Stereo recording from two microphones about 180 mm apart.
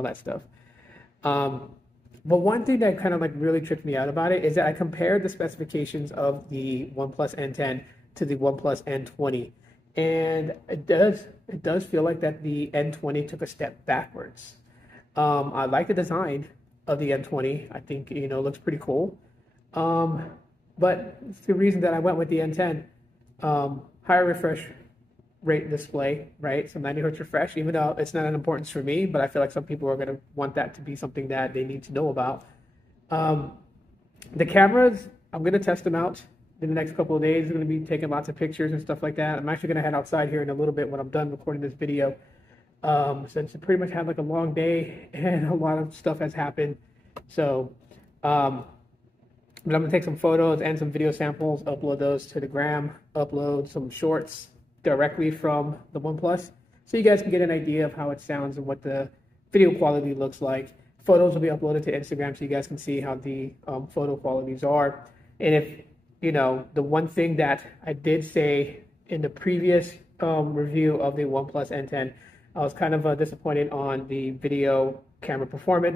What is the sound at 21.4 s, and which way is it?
Speech, 10° left (ahead or behind).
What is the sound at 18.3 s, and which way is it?
Speech, 10° left (ahead or behind).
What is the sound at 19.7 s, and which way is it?
Speech, 10° left (ahead or behind).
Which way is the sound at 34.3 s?
10° left (ahead or behind).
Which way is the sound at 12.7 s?
10° left (ahead or behind).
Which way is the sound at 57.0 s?
15° left (ahead or behind).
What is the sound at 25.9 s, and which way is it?
Speech, 10° left (ahead or behind).